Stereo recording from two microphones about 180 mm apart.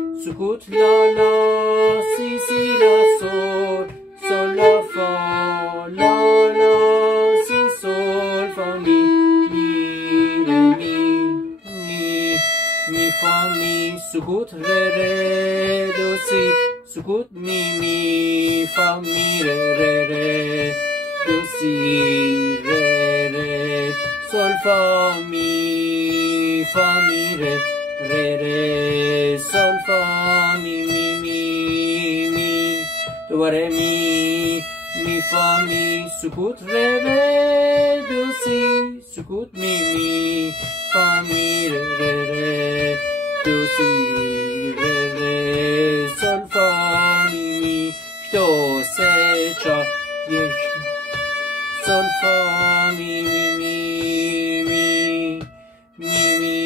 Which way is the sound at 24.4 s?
5° right (ahead or behind).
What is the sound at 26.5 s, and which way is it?
Music, 10° right (ahead or behind).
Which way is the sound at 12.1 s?
25° right (ahead or behind).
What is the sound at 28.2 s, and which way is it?
Music, 5° right (ahead or behind).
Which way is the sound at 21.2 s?
5° right (ahead or behind).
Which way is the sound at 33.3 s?
10° right (ahead or behind).